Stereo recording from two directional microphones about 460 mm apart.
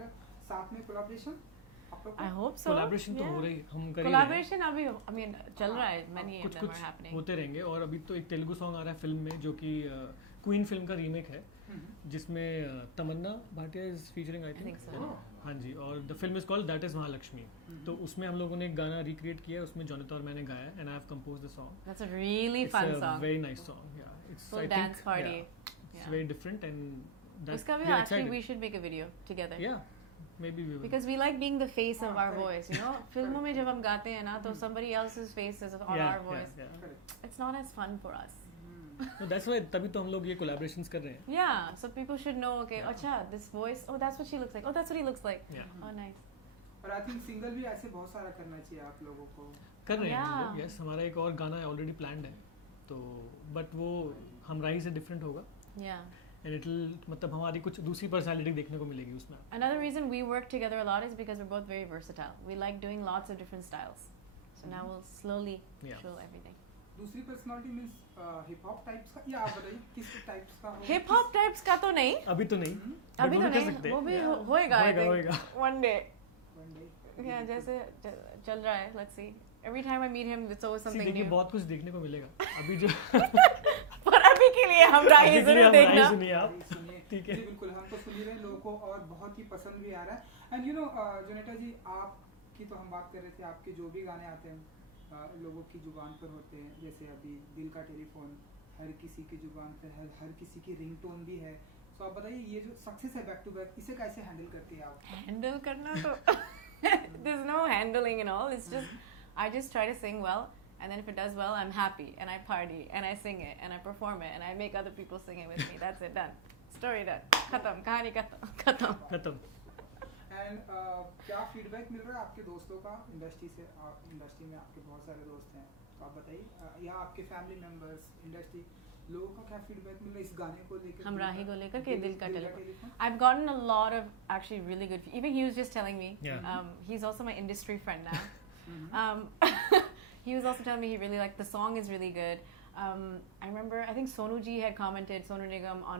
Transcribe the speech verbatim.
साथ में collaboration I hope so. Collaboration तो हो रही हम कर रहे हैं. कोलैबोरेशन अभी I mean चल रहा है. Many of them are happening. होते रहेंगे और अभी तो एक तेलुगु सॉन्ग आ रहा है फिल्म में जो कि क्वीन फिल्म का रीमेक है जिसमें तमन्ना Bhatia is featuring I think. हाँ जी. और the film is called that is Mahalakshmi. तो उसमें हम लोगों ने एक गाना रिक्रिएट किया है. उसमें जोनिता और मैंने गाया and I have composed the song. That's a really fun song. Very nice song. या it's I think dance party. It's very different and उसका भी actually we should make a video together. या maybe we will. Because we like being the face ah, of our right. voice, you know. फिल्मों में जब हम गाते हैं ना तो somebody else's face is on yeah, our voice. Yeah, yeah. It's not as fun for us. No, that's why तभी तो हम लोग ये collaborations कर रहे हैं. Yeah, so people should know. Okay, yeah. अच्छा, this voice. Oh, that's what she looks like. Oh, that's what he looks like. Yeah. Oh, nice. और I think single भी ऐसे बहुत सारा करना चाहिए आप लोगों को. कर रहे हैं हम लोग. Yes, हमारा एक और गाना already planned है. तो but वो हम राही से different होगा. Yeah. And it'll मतलब हमारी कुछ दूसरी personality देखने को मिलेगी उसमें. Another reason we work together a lot is because we're both very versatile. We like doing lots of different styles. So mm-hmm. now we'll slowly yeah. show everything. दूसरी personality means uh, hip hop types का या आप बताइए किस types का? Hip hop types का तो नहीं. अभी तो नहीं. Mm-hmm. अभी तो नहीं. वो भी yeah. होएगा. होएगा. One day. One day. Yeah, जैसे चल रहा है. Let's see. Every time I meet him, it's always something new. देखिए बहुत कुछ देखने को मिलेगा. अभी जो पर अभी के लिए हम राही जरूर देखना. सुनिए आप. ठीक है. बिल्कुल हम तो सुन रहे हैं लोगों को और बहुत ही पसंद भी आ रहा है. एंड यू नो जोनिता जी आपकी तो हम बात कर रहे थे आपके जो भी गाने आते हैं uh, लोगों की जुबान पर होते हैं. जैसे अभी दिल का टेलीफोन हर किसी की जुबान पर है. हर किसी की रिंगटोन भी है. तो आप बताइए ये जो सक्सेस है बैक टू बैक इसे कैसे हैंडल करती है आप? हैंडल करना तो there's no handling and all. It's just I just try to sing well. And then if it does well, I'm happy and I party and I sing it and I perform it and I make other people sing it with me. That's it, done. Story done. Khatam. Kahani khatam. Khatam. Khatam. And uh, क्या feedback मिल रहा है आपके दोस्तों का industry से? आप industry में आपके बहुत सारे दोस्त हैं तो आप बताइए uh, या आपके फैमिली मेंबर्स इंडस्ट्री लोगों का क्या feedback मिल रहा है इस गाने को लेकर? हम राही को लेकर के दिल का telephone. I've gotten a lot of actually really good. Even he was just telling me. Yeah. Um, he's also my industry friend now. mm-hmm. um, He was also telling me he really liked the song is really good. Um, I remember I think Sonu Ji had commented, Sonu Nigam, on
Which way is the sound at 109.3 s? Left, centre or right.
Right.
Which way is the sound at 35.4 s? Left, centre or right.
Right.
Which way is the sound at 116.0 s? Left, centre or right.
Right.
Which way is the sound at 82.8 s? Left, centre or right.
Left.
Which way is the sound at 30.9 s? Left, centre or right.
Right.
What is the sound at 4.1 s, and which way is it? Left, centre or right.
A woman's voice, right.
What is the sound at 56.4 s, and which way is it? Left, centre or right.
Speech, left.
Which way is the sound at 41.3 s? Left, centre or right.
Right.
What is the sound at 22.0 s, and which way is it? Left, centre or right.
A woman's voice, right.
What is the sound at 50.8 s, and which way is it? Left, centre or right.
Speech, left.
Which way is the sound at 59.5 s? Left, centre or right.
Right.